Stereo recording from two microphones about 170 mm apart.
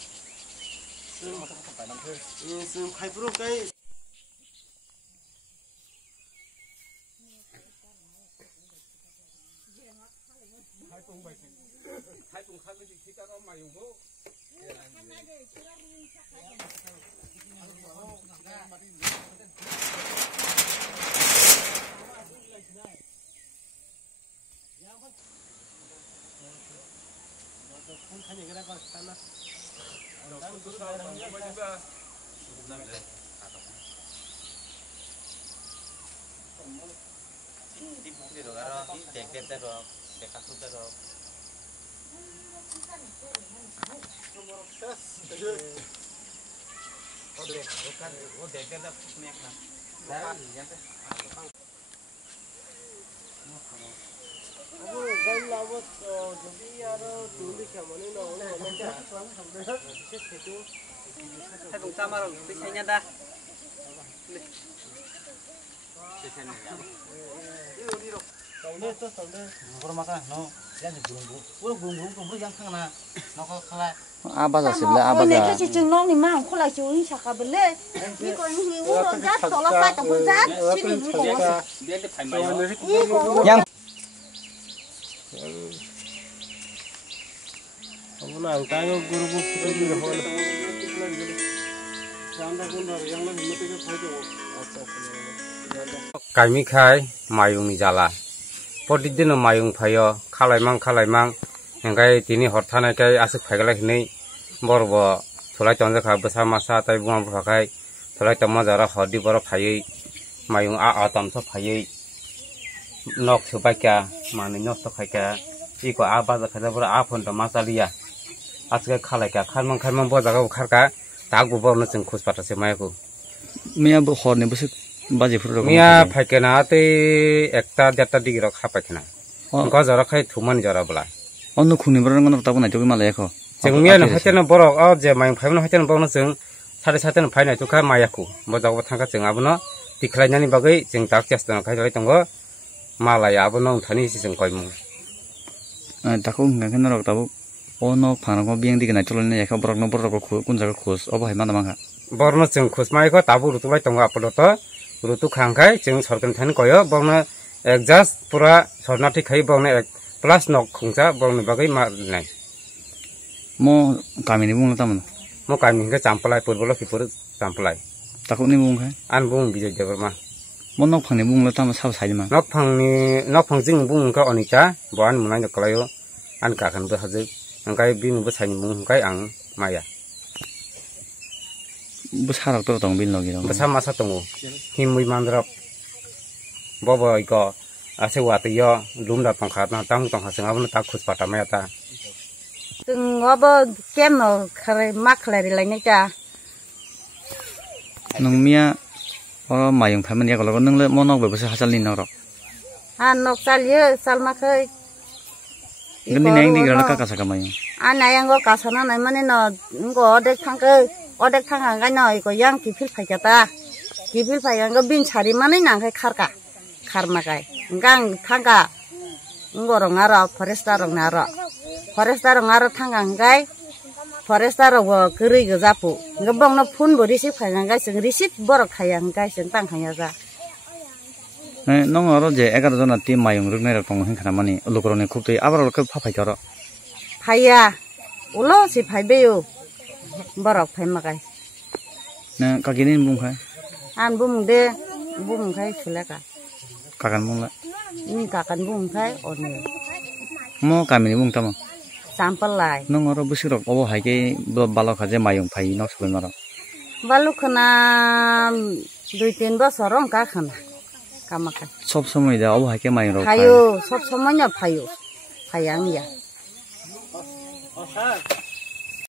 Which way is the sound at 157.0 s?
5° right (ahead or behind).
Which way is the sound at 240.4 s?
Centre (ahead or behind).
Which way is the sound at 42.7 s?
Centre (ahead or behind).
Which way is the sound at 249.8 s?
55° left (ahead or behind).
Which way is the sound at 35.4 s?
5° right (ahead or behind).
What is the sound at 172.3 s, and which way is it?
Speech, 10° right (ahead or behind).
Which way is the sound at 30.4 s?
5° right (ahead or behind).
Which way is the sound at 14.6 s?
45° right (ahead or behind).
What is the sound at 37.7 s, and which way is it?
Speech, 5° right (ahead or behind).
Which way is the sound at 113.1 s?
Centre (ahead or behind).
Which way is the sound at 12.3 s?
15° right (ahead or behind).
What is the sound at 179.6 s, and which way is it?
Speech, 10° right (ahead or behind).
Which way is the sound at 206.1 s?
Centre (ahead or behind).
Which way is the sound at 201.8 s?
5° left (ahead or behind).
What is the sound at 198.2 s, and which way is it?
Speech, 5° left (ahead or behind).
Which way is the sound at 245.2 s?
5° left (ahead or behind).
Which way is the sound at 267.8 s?
35° left (ahead or behind).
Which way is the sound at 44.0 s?
Centre (ahead or behind).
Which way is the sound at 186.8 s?
5° right (ahead or behind).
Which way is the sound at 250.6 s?
Centre (ahead or behind).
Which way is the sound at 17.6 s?
25° right (ahead or behind).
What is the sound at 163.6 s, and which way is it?
Speech, centre (ahead or behind).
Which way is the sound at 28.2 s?
Centre (ahead or behind).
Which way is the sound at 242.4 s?
Centre (ahead or behind).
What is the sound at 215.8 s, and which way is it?
Speech, centre (ahead or behind).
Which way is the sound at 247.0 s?
Centre (ahead or behind).